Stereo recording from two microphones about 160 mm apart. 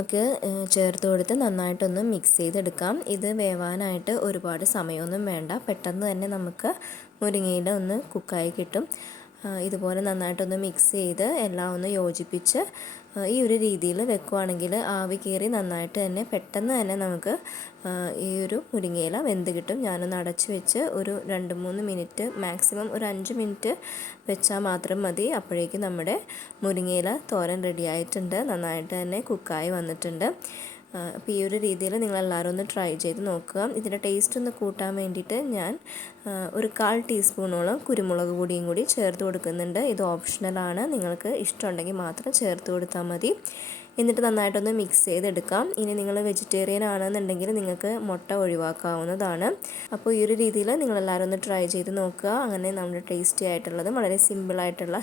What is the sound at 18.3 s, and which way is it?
A woman's voice, 20° left (ahead or behind).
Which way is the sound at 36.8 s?
15° left (ahead or behind).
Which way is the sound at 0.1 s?
25° left (ahead or behind).